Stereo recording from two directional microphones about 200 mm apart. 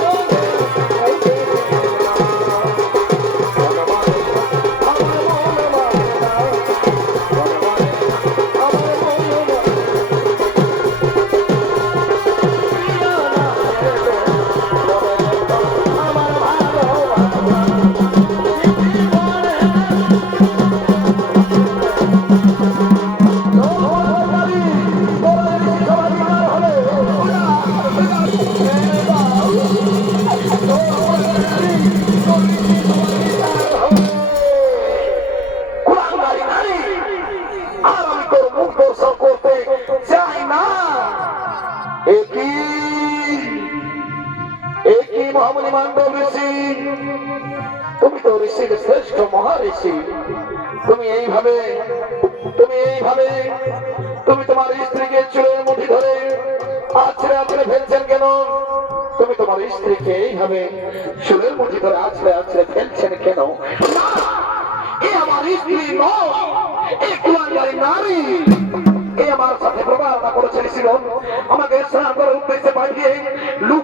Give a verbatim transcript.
তুমি তো ঋষির শ্রেষ্ঠ মহাঋষি, তুমি এইভাবে তুমি এইভাবে তুমি তোমার স্ত্রীকে চুলের মুঠি ধরে আছড়ে আছড়ে ফেলছেন কেন? তুমি তোমার স্ত্রীকে এইভাবে চুলের মুঠি ধরে আছড়ে আছড়ে ফেলছেন কেন? না, এ আমার স্ত্রী নয়, এ কুলাঙ্গারী নারী। এ আমার সাথে প্রতারণা করেছে ঋষিগণ, আমাকে স্নান করার উদ্দেশ্যে পাঠিয়ে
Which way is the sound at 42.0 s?
15° right (ahead or behind).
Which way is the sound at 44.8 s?
30° right (ahead or behind).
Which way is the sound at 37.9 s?
15° right (ahead or behind).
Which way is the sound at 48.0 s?
30° right (ahead or behind).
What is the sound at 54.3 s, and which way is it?
Speech, 30° right (ahead or behind).